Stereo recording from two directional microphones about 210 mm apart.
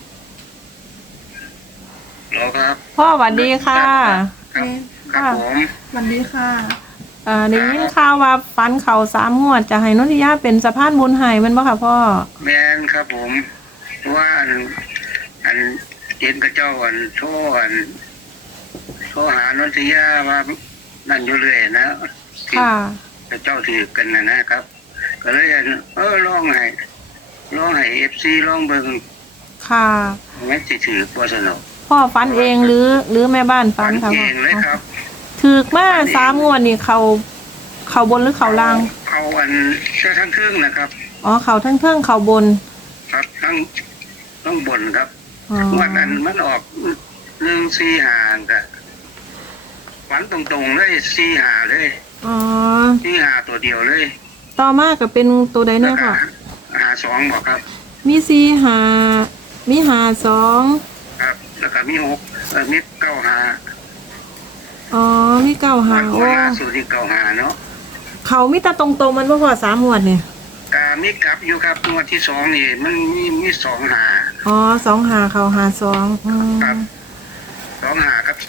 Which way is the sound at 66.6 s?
45° left (ahead or behind).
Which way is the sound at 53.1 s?
45° left (ahead or behind).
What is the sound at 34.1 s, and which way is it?
Speech, 45° left (ahead or behind).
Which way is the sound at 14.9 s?
45° left (ahead or behind).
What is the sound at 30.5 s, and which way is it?
Speech, 45° left (ahead or behind).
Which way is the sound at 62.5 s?
45° left (ahead or behind).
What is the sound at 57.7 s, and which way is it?
Speech, 20° right (ahead or behind).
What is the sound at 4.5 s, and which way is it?
A man's voice, 40° left (ahead or behind).